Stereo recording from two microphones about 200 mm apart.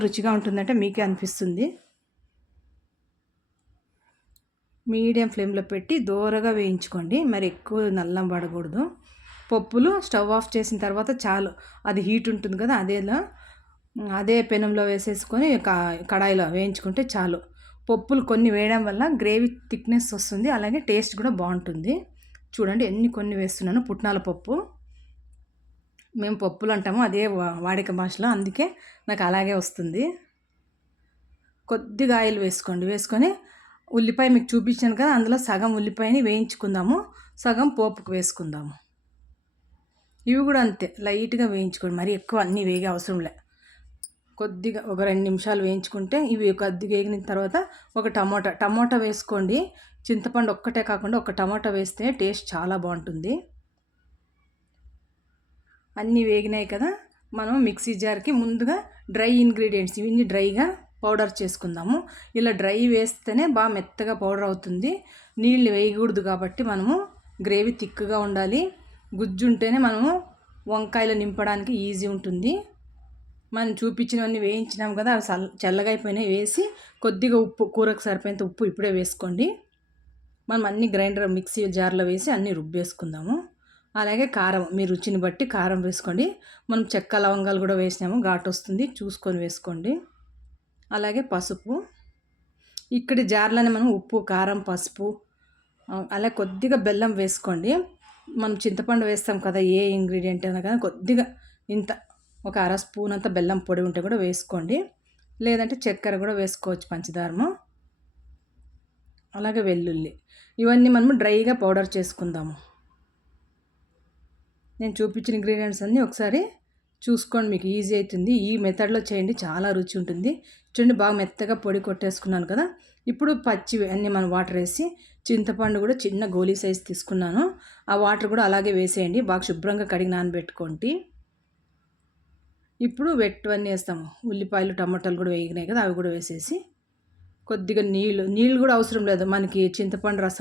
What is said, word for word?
రుచిగా ఉంటుందంటే మీకే అనిపిస్తుంది. మీడియం ఫ్లేమ్లో పెట్టి దోరగా వేయించుకోండి, మరి ఎక్కువ నల్లం పడకూడదు. పప్పులు స్టవ్ ఆఫ్ చేసిన తర్వాత చాలు, అది హీట్ ఉంటుంది కదా, అదేలా అదే పెనంలో వేసేసుకొని కడాయిలో వేయించుకుంటే చాలు. పప్పులు కొన్ని వేయడం వల్ల గ్రేవీ థిక్నెస్ వస్తుంది, అలాగే టేస్ట్ కూడా బాగుంటుంది. చూడండి ఎన్ని కొన్ని వేస్తున్నాను. పుట్నాల పప్పు మేము పప్పులు అంటాము, అదే వాడిక భాషలో, అందుకే నాకు అలాగే వస్తుంది. కొద్దిగా ఆయిల్ వేసుకోండి. వేసుకొని ఉల్లిపాయ మీకు చూపించాను కదా, అందులో సగం ఉల్లిపాయని వేయించుకుందాము, సగం పోపుకు వేసుకుందాము. ఇవి కూడా అంతే లైట్గా వేయించుకోండి, మరి ఎక్కువ అన్నీ వేగే అవసరం లే. కొద్దిగా ఒక రెండు నిమిషాలు వేయించుకుంటే ఇవి కొద్దిగా వేగిన తర్వాత ఒక టమోటా టమోటా వేసుకోండి. చింతపండు ఒక్కటే కాకుండా ఒక టమోటా వేస్తే టేస్ట్ చాలా బాగుంటుంది. అన్నీ వేగినాయి కదా, మనం మిక్సీ జార్కి ముందుగా డ్రై ఇంగ్రీడియంట్స్ ఇవన్నీ డ్రైగా పౌడర్ చేసుకుందాము. ఇలా డ్రై వేస్తేనే బాగా మెత్తగా పౌడర్ అవుతుంది. నీళ్ళు వేయకూడదు కాబట్టి మనము గ్రేవీ థిక్గా ఉండాలి. గుజ్జు ఉంటేనే మనము వంకాయలు నింపడానికి ఈజీ ఉంటుంది. మనం చూపించినవన్నీ వేయించినాం కదా, అవి చల్ల చల్లగా అయిపోయినాయి. వేసి కొద్దిగా ఉప్పు, కూరకు సరిపోయేంత ఉప్పు ఇప్పుడే వేసుకోండి. మనం అన్ని గ్రైండర్ మిక్సీ జార్లో వేసి అన్నీ రుబ్బేసుకుందాము. అలాగే కారం మీ రుచిని బట్టి కారం వేసుకోండి. మనం చెక్క లవంగాలు కూడా వేసినాము, ఘాటు వస్తుంది, చూసుకొని వేసుకోండి. అలాగే పసుపు, ఇక్కడ జార్లోనే మనం ఉప్పు, కారం, పసుపు, అలాగే కొద్దిగా బెల్లం వేసుకోండి. మనం చింతపండు వేస్తాం కదా, ఏ ఇంగ్రీడియంట్ అయినా కానీ కొద్దిగా ఇంత ఒక అర స్పూన్ అంత బెల్లం పొడి ఉంటే కూడా వేసుకోండి, లేదంటే చక్కెర కూడా వేసుకోవచ్చు, పంచదారము. అలాగే వెల్లుల్లి, ఇవన్నీ మనము డ్రైగా పౌడర్ చేసుకుందాము. నేను చూపించిన ఇంగ్రీడియంట్స్ అన్నీ ఒకసారి చూసుకోండి, మీకు ఈజీ అవుతుంది. ఈ మెథడ్లో చేయండి, చాలా రుచి ఉంటుంది. చూడండి బాగా మెత్తగా పొడి కొట్టేసుకున్నాను కదా. ఇప్పుడు పచ్చి అన్నీ మనం వాటర్ వేసి, చింతపండు కూడా చిన్న గోలీ సైజ్ తీసుకున్నాను, ఆ వాటర్ కూడా అలాగే వేసేయండి. బాగా శుభ్రంగా కడిగి నానబెట్టుకోండి. ఇప్పుడు వెట్టువన్నీ వేస్తాము. ఉల్లిపాయలు, టమాటాలు కూడా వేగినాయి కదా, అవి కూడా వేసేసి కొద్దిగా నీళ్ళు నీళ్ళు కూడా అవసరం లేదు, మనకి చింతపండు రసం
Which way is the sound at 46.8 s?
15° right (ahead or behind).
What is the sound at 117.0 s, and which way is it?
Speech, 20° right (ahead or behind).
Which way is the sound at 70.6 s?
20° right (ahead or behind).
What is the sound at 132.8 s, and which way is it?
Speech, 20° right (ahead or behind).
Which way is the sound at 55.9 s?
15° right (ahead or behind).